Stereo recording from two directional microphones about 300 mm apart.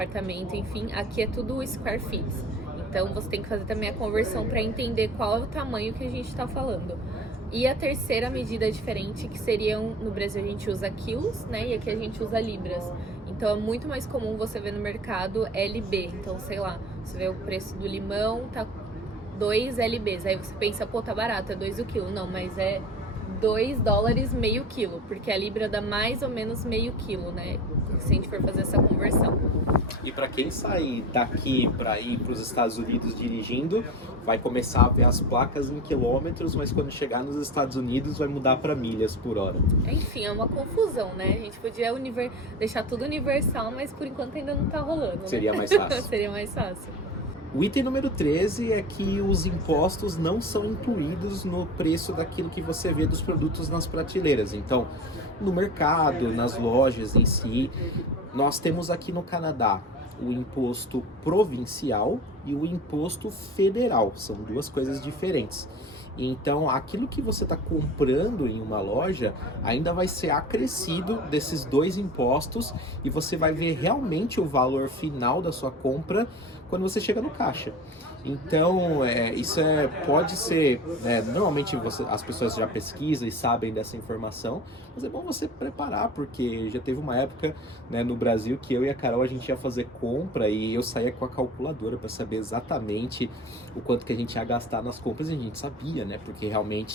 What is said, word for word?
apartamento, enfim, aqui é tudo square feet. Então você tem que fazer também a conversão para entender qual é o tamanho que a gente está falando. E a terceira medida diferente, que seriam, no Brasil a gente usa quilos, né? E aqui a gente usa libras. Então é muito mais comum você ver no mercado L B. Então, sei lá, você vê o preço do limão, tá dois L Bs. Aí você pensa, pô, tá barato, é dois o quilo. Não, mas é dois dólares meio quilo, porque a libra dá mais ou menos meio quilo, né? Se a gente for fazer essa conversão. E para quem sair daqui para ir para os Estados Unidos dirigindo, vai começar a ver as placas em quilômetros, mas quando chegar nos Estados Unidos vai mudar para milhas por hora. Enfim, é uma confusão, né? A gente podia univer... deixar tudo universal, mas por enquanto ainda não tá rolando, né? Seria mais fácil. Seria mais fácil. O item número treze é que os impostos não são incluídos no preço daquilo que você vê dos produtos nas prateleiras. Então, no mercado, nas lojas em si, nós temos aqui no Canadá o imposto provincial e o imposto federal. São duas coisas diferentes. Então, aquilo que você está comprando em uma loja ainda vai ser acrescido desses dois impostos e você vai ver realmente o valor final da sua compra quando você chega no caixa. Então, é, isso é, pode ser, né, normalmente você, as pessoas já pesquisam e sabem dessa informação, mas é bom você preparar, porque já teve uma época, né, no Brasil que eu e a Carol a gente ia fazer compra e eu saía com a calculadora para saber exatamente o quanto que a gente ia gastar nas compras e a gente sabia, né, porque realmente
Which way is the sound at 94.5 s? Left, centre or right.
Centre.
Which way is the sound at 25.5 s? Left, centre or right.
Centre.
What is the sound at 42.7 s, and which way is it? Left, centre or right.
Speech, centre.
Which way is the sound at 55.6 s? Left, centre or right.
Centre.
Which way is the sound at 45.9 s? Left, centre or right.
Centre.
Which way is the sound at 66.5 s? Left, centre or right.
Centre.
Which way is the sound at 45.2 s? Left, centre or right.
Centre.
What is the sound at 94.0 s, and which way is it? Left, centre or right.
Speech, centre.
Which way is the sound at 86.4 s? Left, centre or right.
Centre.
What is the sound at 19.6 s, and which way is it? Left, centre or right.
A woman's voice, right.